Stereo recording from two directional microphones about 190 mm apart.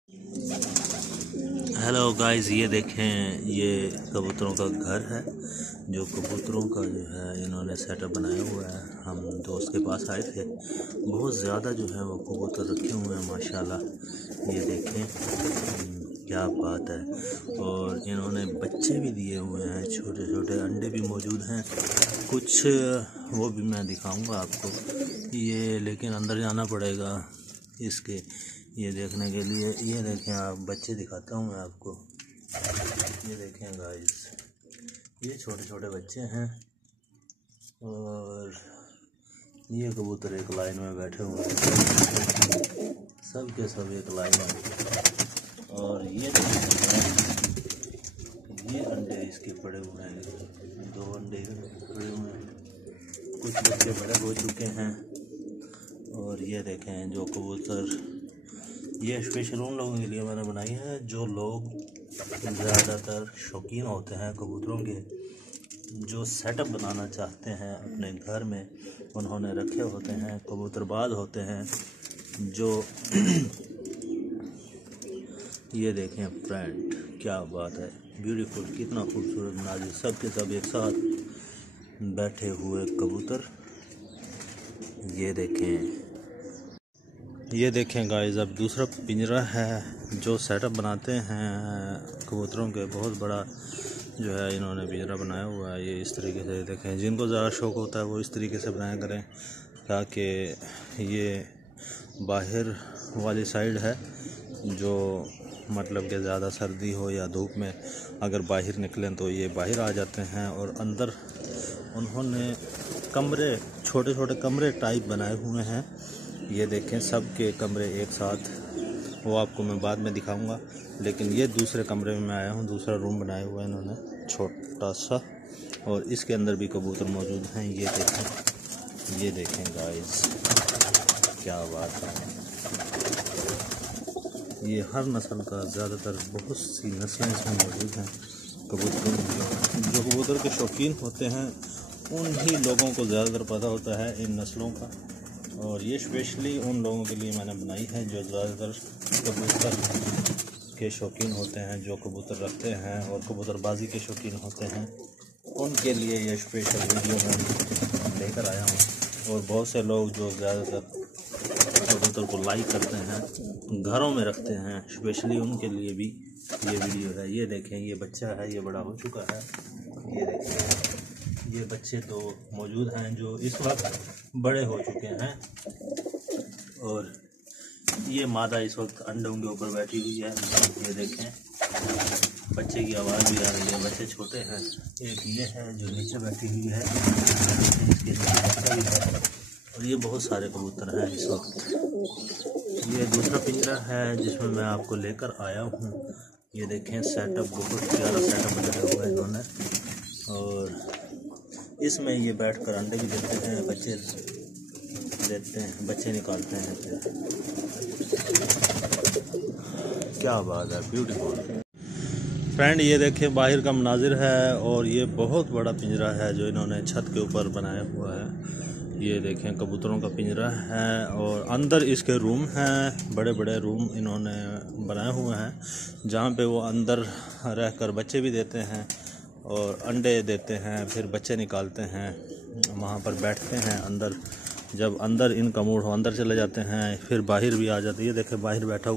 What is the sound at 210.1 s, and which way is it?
Speech, 15° left (ahead or behind).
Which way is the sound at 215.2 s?
5° right (ahead or behind).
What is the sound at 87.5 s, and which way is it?
Speech, centre (ahead or behind).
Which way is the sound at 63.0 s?
5° right (ahead or behind).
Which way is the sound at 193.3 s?
10° right (ahead or behind).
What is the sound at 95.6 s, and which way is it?
Speech, centre (ahead or behind).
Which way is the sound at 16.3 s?
5° left (ahead or behind).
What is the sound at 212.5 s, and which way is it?
A man's voice, centre (ahead or behind).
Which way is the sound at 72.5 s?
Centre (ahead or behind).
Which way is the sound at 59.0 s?
Centre (ahead or behind).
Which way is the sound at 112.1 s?
Centre (ahead or behind).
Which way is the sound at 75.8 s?
5° right (ahead or behind).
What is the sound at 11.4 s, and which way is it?
Speech, 5° left (ahead or behind).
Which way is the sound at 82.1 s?
5° left (ahead or behind).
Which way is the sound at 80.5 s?
Centre (ahead or behind).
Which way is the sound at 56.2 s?
Centre (ahead or behind).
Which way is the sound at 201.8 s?
20° left (ahead or behind).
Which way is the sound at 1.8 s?
5° right (ahead or behind).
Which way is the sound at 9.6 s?
5° left (ahead or behind).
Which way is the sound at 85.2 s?
Centre (ahead or behind).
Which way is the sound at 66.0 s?
Centre (ahead or behind).